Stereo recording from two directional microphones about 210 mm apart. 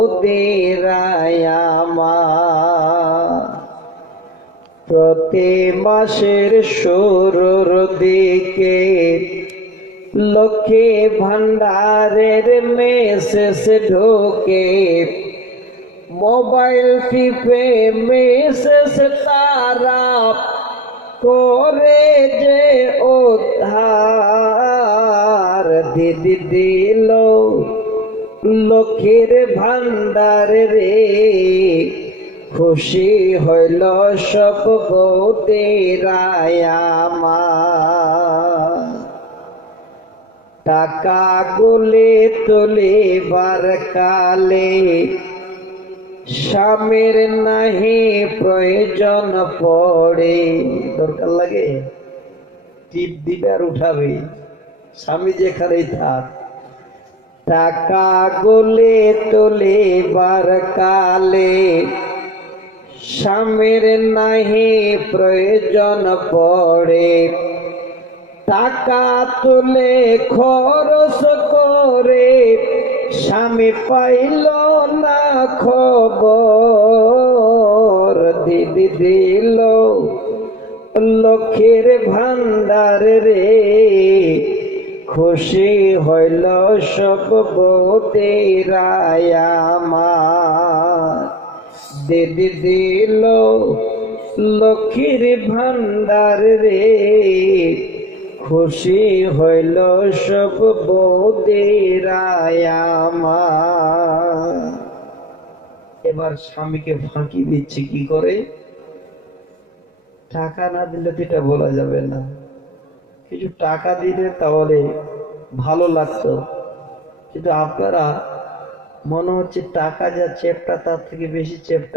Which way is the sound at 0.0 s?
45° left (ahead or behind).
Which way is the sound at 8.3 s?
50° left (ahead or behind).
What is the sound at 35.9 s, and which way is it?
Mantra, 45° left (ahead or behind).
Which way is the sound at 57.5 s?
35° left (ahead or behind).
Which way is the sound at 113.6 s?
40° left (ahead or behind).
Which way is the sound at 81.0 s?
35° left (ahead or behind).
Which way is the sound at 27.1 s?
35° left (ahead or behind).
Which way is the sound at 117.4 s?
40° left (ahead or behind).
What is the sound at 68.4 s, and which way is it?
Mantra, 40° left (ahead or behind).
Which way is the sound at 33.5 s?
35° left (ahead or behind).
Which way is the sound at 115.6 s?
40° left (ahead or behind).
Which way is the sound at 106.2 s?
35° left (ahead or behind).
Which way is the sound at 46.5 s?
40° left (ahead or behind).